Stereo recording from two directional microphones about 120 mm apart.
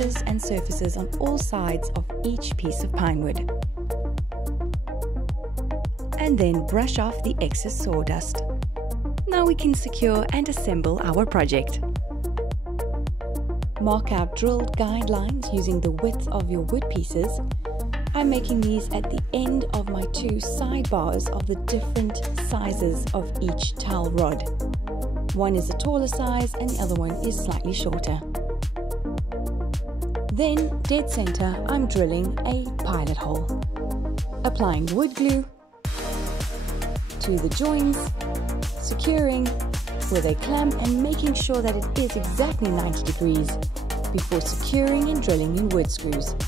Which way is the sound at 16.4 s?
45° right (ahead or behind).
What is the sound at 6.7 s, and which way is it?
Speech, 65° right (ahead or behind).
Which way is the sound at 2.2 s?
65° right (ahead or behind).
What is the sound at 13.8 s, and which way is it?
Music, 55° right (ahead or behind).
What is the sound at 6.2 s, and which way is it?
Music, 90° right.